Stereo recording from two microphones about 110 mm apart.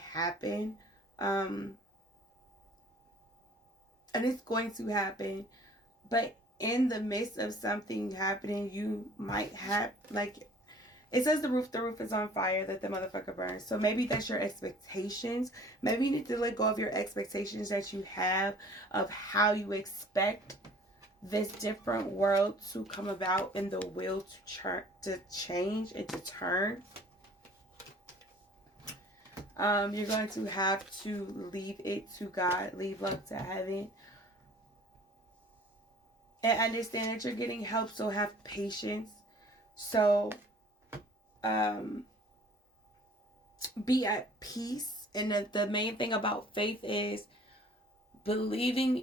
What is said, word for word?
happen. Um, and it's going to happen. But in the midst of something happening, you might have, like, it says the roof, the roof is on fire, that the motherfucker burns. So maybe that's your expectations. Maybe you need to let go of your expectations that you have of how you expect this different world to come about and the will to, ch- to change and to turn. Um, you're going to have to leave it to God, leave luck to heaven. And understand that you're getting help, so have patience. So, um, be at peace. And the, the main thing about faith is believing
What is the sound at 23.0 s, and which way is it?
Speech, 45° left (ahead or behind).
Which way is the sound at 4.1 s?
40° left (ahead or behind).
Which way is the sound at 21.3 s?
30° left (ahead or behind).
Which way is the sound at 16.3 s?
35° left (ahead or behind).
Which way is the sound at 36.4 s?
35° left (ahead or behind).